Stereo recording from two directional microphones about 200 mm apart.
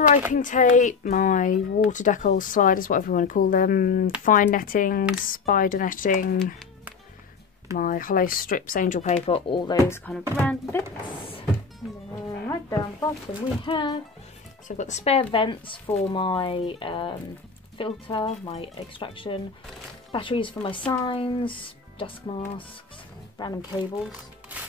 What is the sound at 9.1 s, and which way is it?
Speech, 30° left (ahead or behind).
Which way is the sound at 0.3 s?
40° left (ahead or behind).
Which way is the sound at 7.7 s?
45° left (ahead or behind).